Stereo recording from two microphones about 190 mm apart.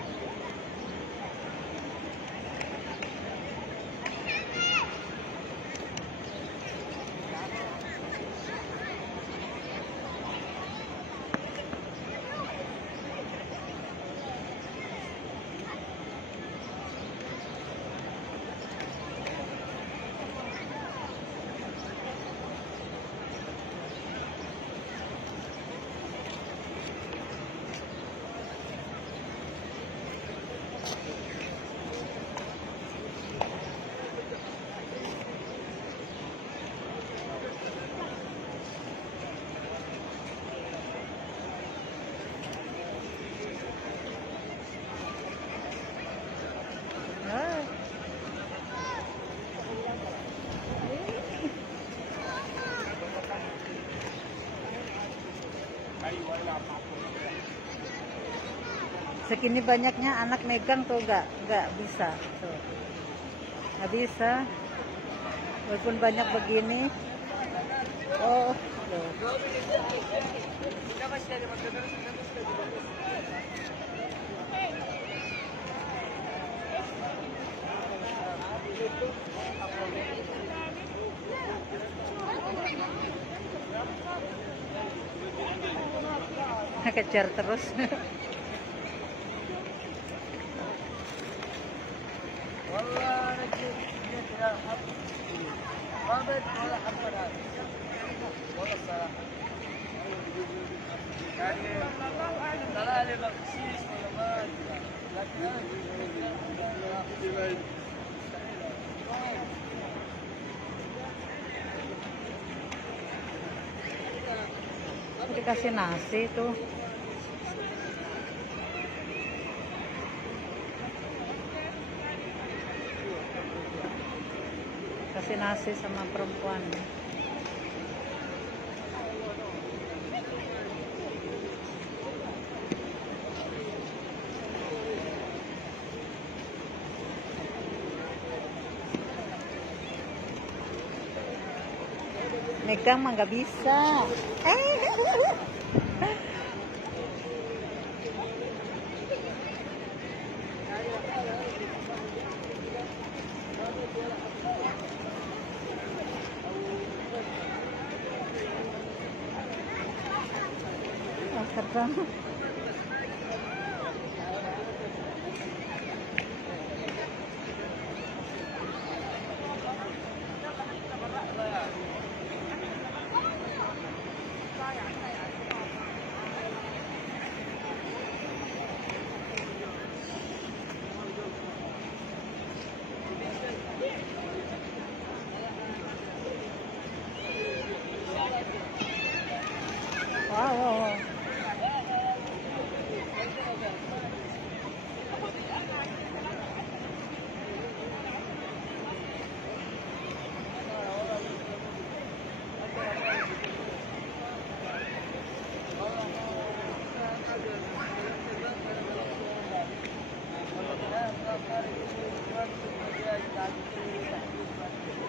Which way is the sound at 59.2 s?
15° right (ahead or behind).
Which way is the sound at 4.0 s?
40° left (ahead or behind).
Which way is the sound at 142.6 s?
10° right (ahead or behind).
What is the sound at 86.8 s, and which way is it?
Speech, centre (ahead or behind).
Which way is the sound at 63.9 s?
10° right (ahead or behind).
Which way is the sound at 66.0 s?
15° right (ahead or behind).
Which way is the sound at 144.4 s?
15° right (ahead or behind).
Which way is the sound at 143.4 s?
25° right (ahead or behind).